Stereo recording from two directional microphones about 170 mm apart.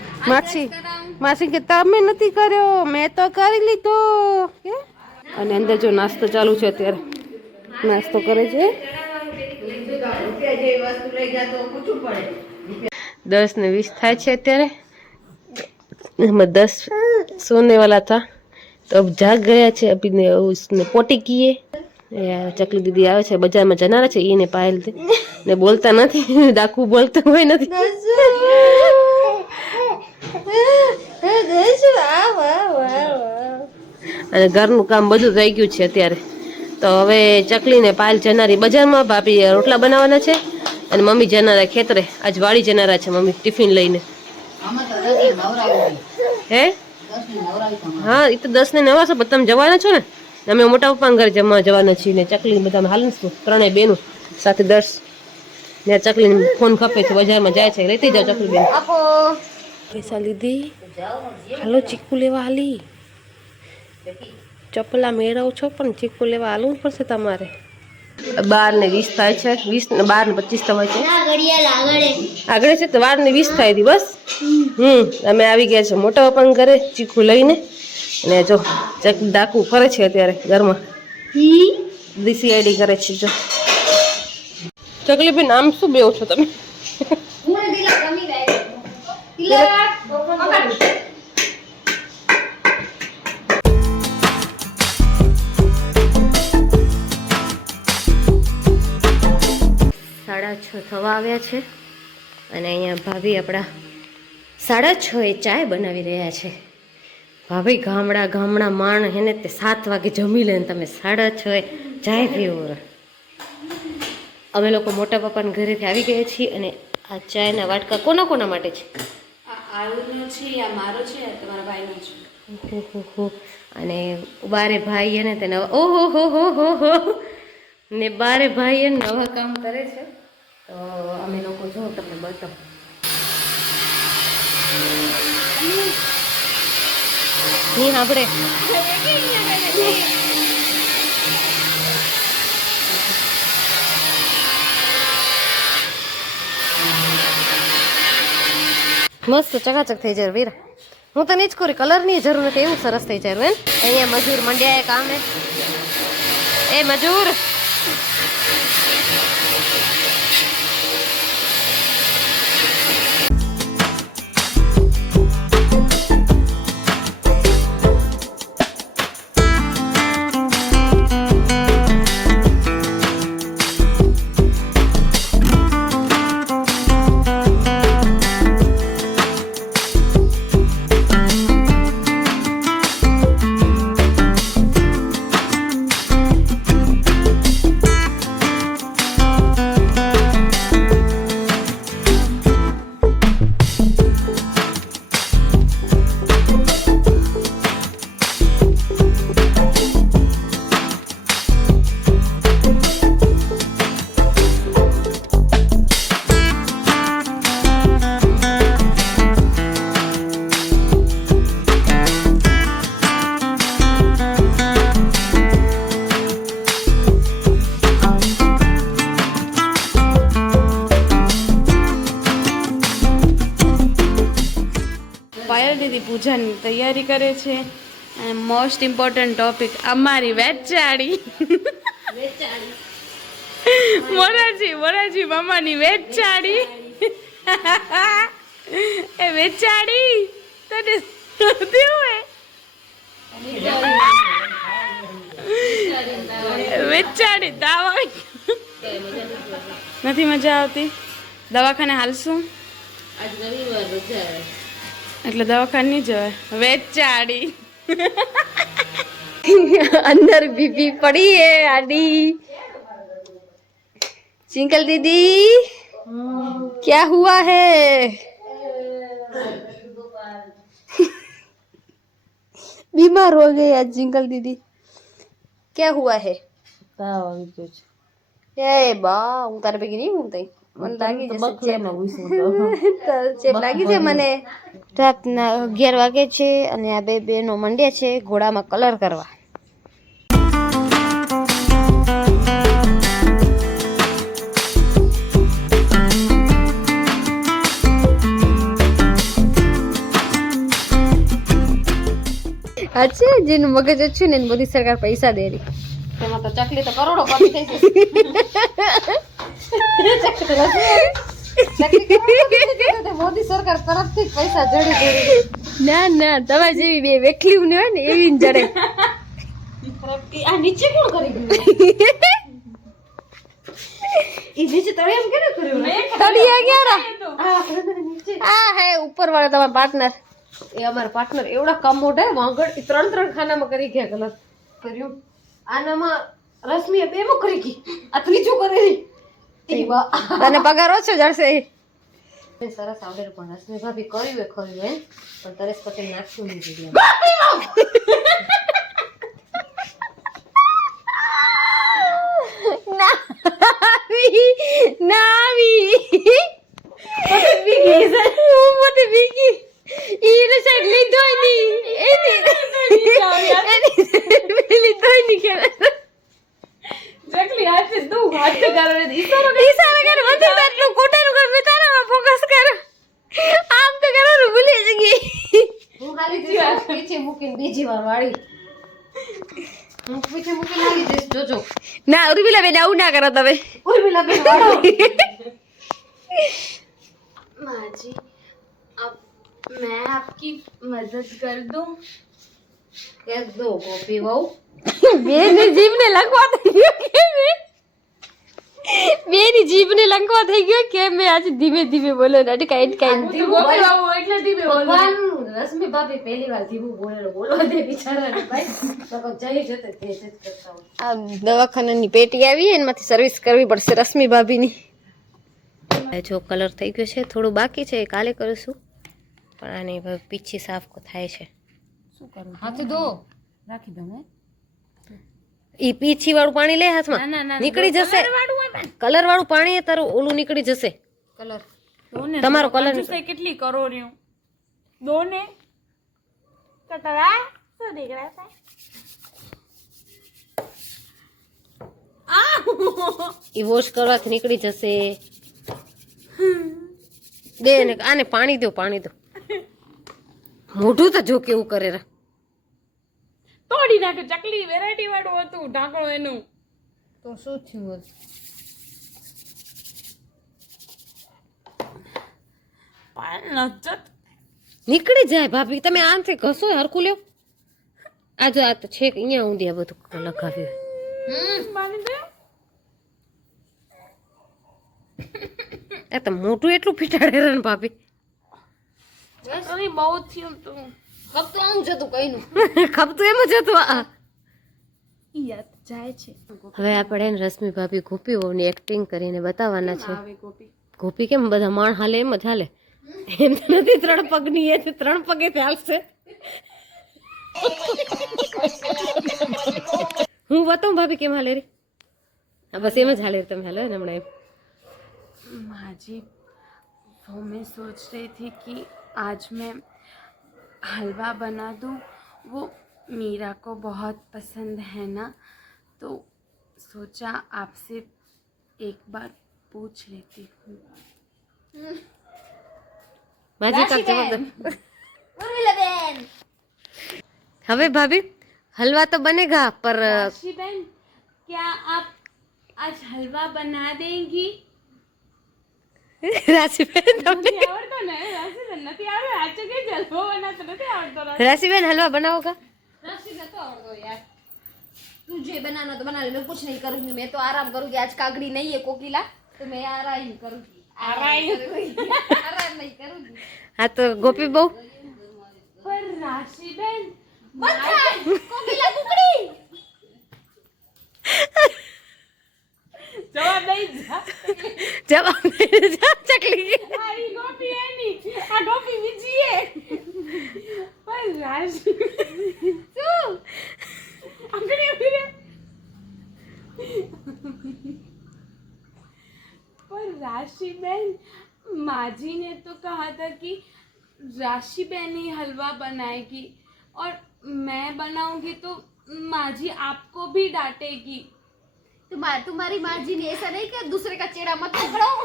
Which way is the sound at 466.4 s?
60° right (ahead or behind).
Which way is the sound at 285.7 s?
5° right (ahead or behind).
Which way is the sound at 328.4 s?
20° right (ahead or behind).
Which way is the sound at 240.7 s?
10° left (ahead or behind).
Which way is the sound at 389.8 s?
25° right (ahead or behind).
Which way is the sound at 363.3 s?
20° right (ahead or behind).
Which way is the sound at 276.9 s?
20° right (ahead or behind).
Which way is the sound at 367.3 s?
20° right (ahead or behind).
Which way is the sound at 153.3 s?
5° left (ahead or behind).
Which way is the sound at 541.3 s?
10° right (ahead or behind).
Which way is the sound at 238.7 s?
15° left (ahead or behind).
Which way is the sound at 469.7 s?
15° right (ahead or behind).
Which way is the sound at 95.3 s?
Centre (ahead or behind).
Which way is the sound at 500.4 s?
40° right (ahead or behind).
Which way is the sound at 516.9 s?
Centre (ahead or behind).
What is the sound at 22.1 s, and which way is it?
Speech, 5° left (ahead or behind).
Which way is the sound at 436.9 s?
20° right (ahead or behind).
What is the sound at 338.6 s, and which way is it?
Speech, 30° left (ahead or behind).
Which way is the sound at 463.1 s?
35° right (ahead or behind).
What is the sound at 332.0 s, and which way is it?
Speech, 20° left (ahead or behind).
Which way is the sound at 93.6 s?
Centre (ahead or behind).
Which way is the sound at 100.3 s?
10° right (ahead or behind).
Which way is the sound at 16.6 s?
15° left (ahead or behind).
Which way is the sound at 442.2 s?
30° right (ahead or behind).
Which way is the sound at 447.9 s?
5° right (ahead or behind).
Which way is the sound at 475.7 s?
55° right (ahead or behind).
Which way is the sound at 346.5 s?
10° right (ahead or behind).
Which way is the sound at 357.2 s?
10° right (ahead or behind).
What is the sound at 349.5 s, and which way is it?
Dog, 10° right (ahead or behind).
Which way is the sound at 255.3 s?
5° left (ahead or behind).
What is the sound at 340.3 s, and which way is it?
A woman's voice, 15° right (ahead or behind).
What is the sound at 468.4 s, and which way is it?
A woman's voice, 55° right (ahead or behind).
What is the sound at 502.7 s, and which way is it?
A woman's voice, 35° right (ahead or behind).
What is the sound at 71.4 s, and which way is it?
Child singing, 65° right (ahead or behind).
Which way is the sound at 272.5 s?
20° right (ahead or behind).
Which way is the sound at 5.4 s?
5° left (ahead or behind).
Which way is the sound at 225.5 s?
20° left (ahead or behind).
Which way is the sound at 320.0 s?
40° left (ahead or behind).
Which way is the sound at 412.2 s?
15° right (ahead or behind).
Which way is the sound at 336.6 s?
Centre (ahead or behind).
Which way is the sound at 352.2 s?
10° right (ahead or behind).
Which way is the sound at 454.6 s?
45° right (ahead or behind).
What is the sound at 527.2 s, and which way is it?
A woman's voice, 10° right (ahead or behind).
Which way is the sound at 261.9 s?
10° right (ahead or behind).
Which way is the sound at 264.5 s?
5° right (ahead or behind).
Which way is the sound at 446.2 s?
20° right (ahead or behind).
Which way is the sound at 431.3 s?
20° left (ahead or behind).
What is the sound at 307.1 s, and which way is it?
Speech, 5° right (ahead or behind).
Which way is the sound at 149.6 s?
20° right (ahead or behind).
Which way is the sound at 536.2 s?
5° right (ahead or behind).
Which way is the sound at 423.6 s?
45° right (ahead or behind).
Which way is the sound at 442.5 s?
15° right (ahead or behind).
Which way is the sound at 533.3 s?
90° right.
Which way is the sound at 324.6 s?
45° left (ahead or behind).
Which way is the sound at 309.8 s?
15° right (ahead or behind).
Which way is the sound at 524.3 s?
25° right (ahead or behind).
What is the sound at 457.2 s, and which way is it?
Speech, 25° left (ahead or behind).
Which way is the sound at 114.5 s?
10° right (ahead or behind).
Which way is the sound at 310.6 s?
15° right (ahead or behind).